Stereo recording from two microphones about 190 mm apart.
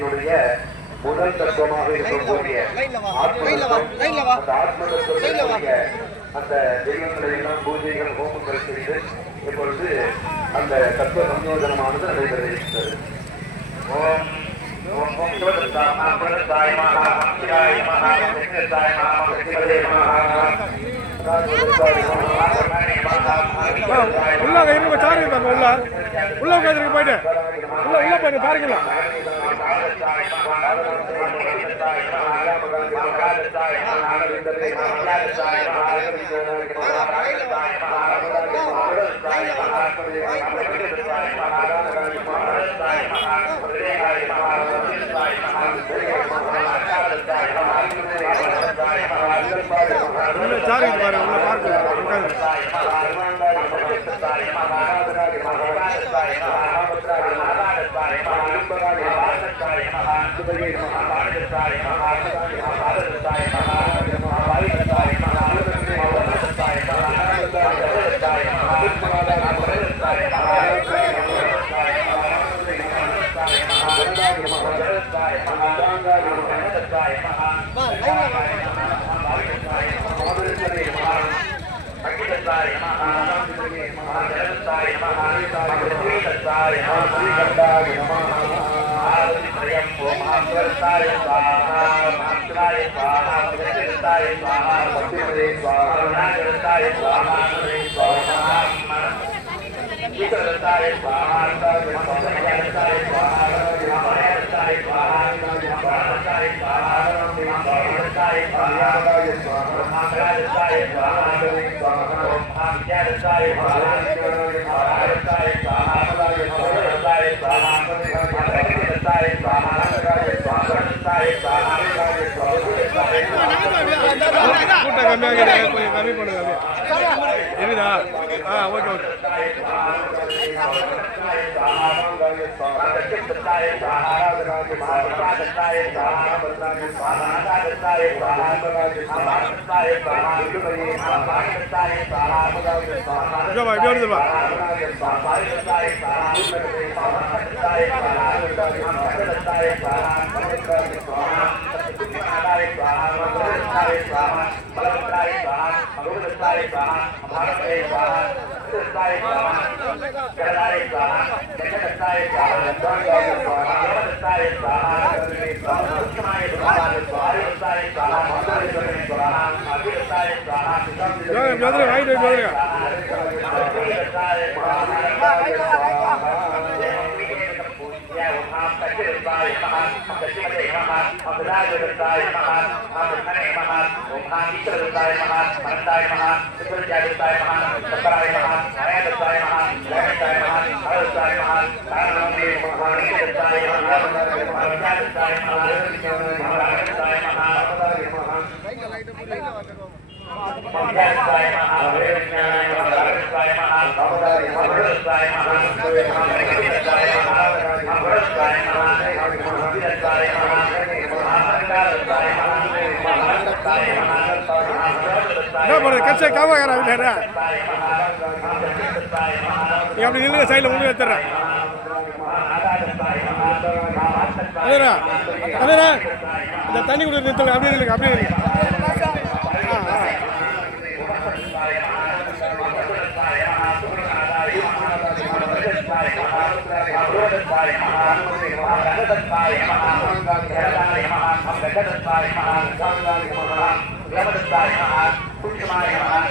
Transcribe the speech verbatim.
முதல் தத்துவமாக இருக்கக்கூடிய அந்த தெய்வங்களை எல்லாம் பூஜைகள் ஹோமங்கள் செய்து இப்பொழுது அந்த தத்துவ சம்யோஜனமானது நடைபெறுகிறது. ஓம் ஓம் ஓம் சிவதத்தாய மகா மகிழாய மகா சிவதத்தாய மகா சிவதே மகா உள்ள இருங்க சாரி உள்ள உள்ள உட்கார்ந்து போயிட்டு உள்ள உள்ள போயிட்டு பாருங்க. சாரி பாரு உள்ள பார்க்க கம்மி பண்ணுங்க எதுதா ஆ ஓகே ஓகே कैसे क्या वगैरह ले रहा है ये अपने दिल के साइड लोगों में उतर रहा अरे ना अरे ना जब तानी को निकल अपने दिल का अपने दिल हाँ हाँ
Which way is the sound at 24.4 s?
10° left (ahead or behind).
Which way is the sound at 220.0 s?
15° left (ahead or behind).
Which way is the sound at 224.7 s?
30° left (ahead or behind).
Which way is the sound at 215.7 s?
10° left (ahead or behind).